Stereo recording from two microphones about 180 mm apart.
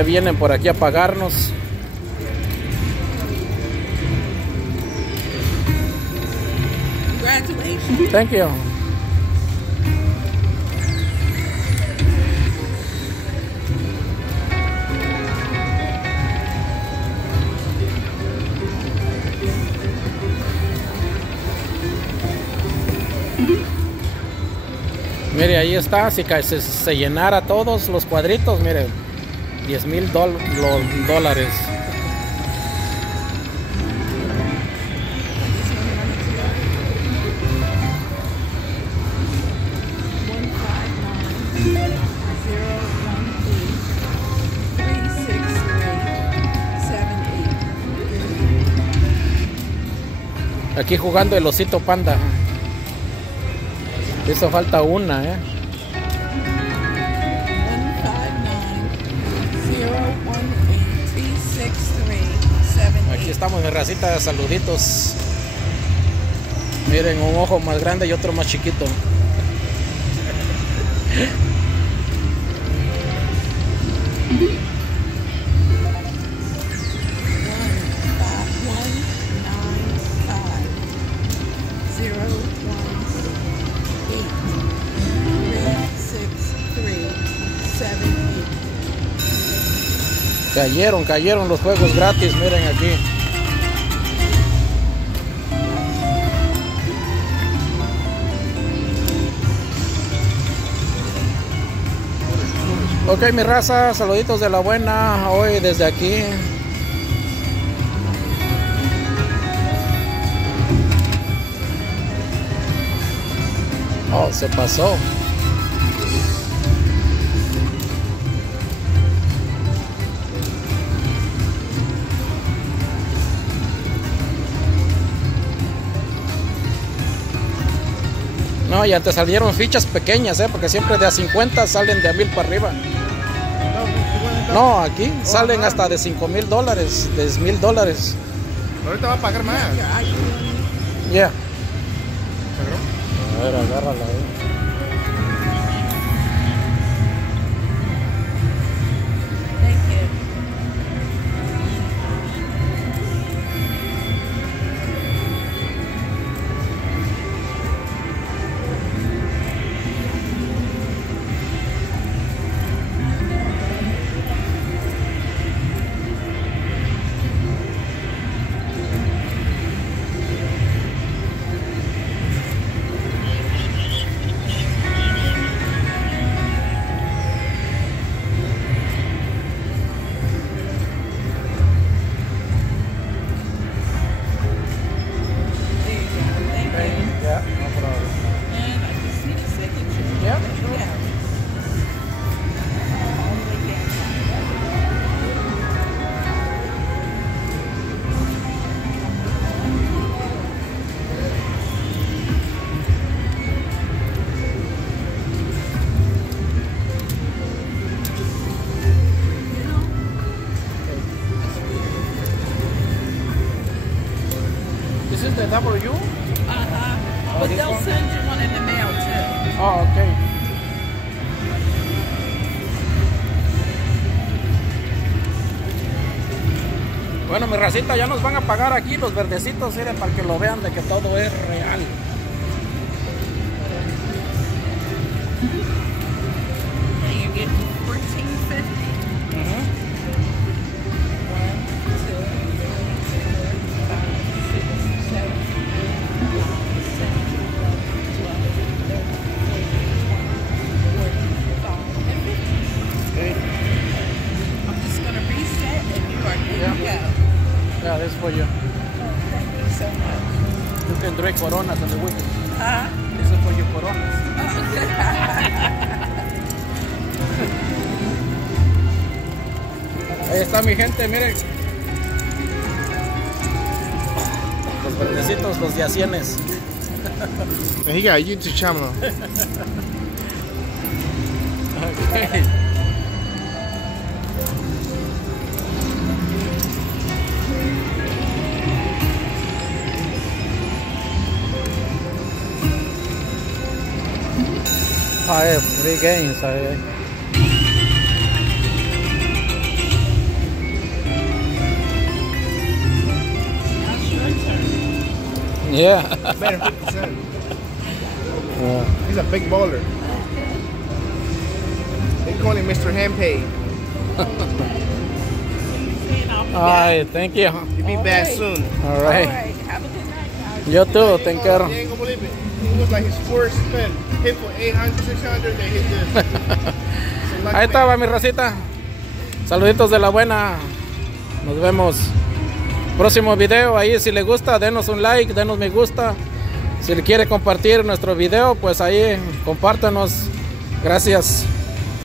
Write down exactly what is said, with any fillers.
Vienen por aquí a pagarnos. Congratulations. Thank you. Mire, ahí está, si se, se llenara todos los cuadritos, mire, diez mil dólares. Aquí jugando el osito panda. Hizo falta una, eh. Aquí estamos en racita, saluditos. Miren, un ojo más grande y otro más chiquito. Cayeron, cayeron los juegos gratis, miren aquí. Ok, mi raza, saluditos de la buena hoy desde aquí. Oh, se pasó. No, ya te salieron fichas pequeñas, ¿eh? Porque siempre de a cincuenta salen de a mil para arriba. No, aquí salen hasta de cinco mil dólares, de mil dólares. Ahorita va a pagar más. Ya. Yeah. A ver, agárrala ahí. Yeah, no problem. And I just need a signature. Yep, sure. Yeah. All the way down. Is this the number you? Uh-huh. But they'll one? send you one in the mail too. Oh, okay. Bueno, mi racita, ya nos van a pagar aquí los verdecitos, miren, para que lo vean de que todo es real. And you get fourteen fifty. Uh-huh. One, two, three, four, five, six, seven. Yeah, this is for you. Oh, thank you so much. You can drink Coronas on the weekend. Huh? This is for your Coronas. Ahí está mi gente, miren. Los verdecitos, los de a cienes. He got a YouTube channel. Okay. I have three games. I, That's your turn. Yeah. Better fifty percent. Yeah. He's a big bowler. They call him Mister Handpaid. All right, thank you. You'll be All back right. soon. All right. All right. Have a good night, guys. You too. Take care. You ain't gonna believe it. It was like his first spin. Hit for eight hundred, six hundred, they hit this. Ahí estaba mi racita. Saluditos de la buena. Nos vemos. Próximo video. Ahí si le gusta, denos un like, denos me gusta. Si le quiere compartir nuestro video, pues ahí compártanos. Gracias.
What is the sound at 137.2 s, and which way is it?
Speech, 15° left (ahead or behind).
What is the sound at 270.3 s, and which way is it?
Speech, 40° left (ahead or behind).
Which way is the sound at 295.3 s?
15° left (ahead or behind).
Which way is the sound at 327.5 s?
5° left (ahead or behind).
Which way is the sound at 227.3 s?
35° left (ahead or behind).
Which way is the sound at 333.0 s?
5° left (ahead or behind).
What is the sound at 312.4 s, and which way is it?
Speech, centre (ahead or behind).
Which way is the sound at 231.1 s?
85° left.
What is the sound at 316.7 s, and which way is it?
Speech, 40° left (ahead or behind).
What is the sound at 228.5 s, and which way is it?
Speech, 20° left (ahead or behind).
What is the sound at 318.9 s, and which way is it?
Speech, 15° left (ahead or behind).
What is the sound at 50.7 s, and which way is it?
Speech, 10° left (ahead or behind).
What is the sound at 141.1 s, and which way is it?
Speech, 20° left (ahead or behind).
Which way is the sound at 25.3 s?
Centre (ahead or behind).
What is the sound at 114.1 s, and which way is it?
Speech, 15° left (ahead or behind).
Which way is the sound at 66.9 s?
5° left (ahead or behind).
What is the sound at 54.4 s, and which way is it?
Speech, 5° left (ahead or behind).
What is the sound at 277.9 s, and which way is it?
Speech, 30° left (ahead or behind).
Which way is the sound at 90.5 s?
20° left (ahead or behind).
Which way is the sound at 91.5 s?
Centre (ahead or behind).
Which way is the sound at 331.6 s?
5° left (ahead or behind).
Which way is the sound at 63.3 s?
10° left (ahead or behind).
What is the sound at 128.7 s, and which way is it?
Speech, 5° left (ahead or behind).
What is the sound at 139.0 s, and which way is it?
Speech, 10° right (ahead or behind).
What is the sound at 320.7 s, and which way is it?
Speech, 10° left (ahead or behind).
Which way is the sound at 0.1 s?
5° left (ahead or behind).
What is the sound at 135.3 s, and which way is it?
Speech, 15° left (ahead or behind).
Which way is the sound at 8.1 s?
10° left (ahead or behind).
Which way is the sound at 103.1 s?
15° left (ahead or behind).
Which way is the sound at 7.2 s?
30° left (ahead or behind).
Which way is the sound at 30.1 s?
Centre (ahead or behind).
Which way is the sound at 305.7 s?
30° left (ahead or behind).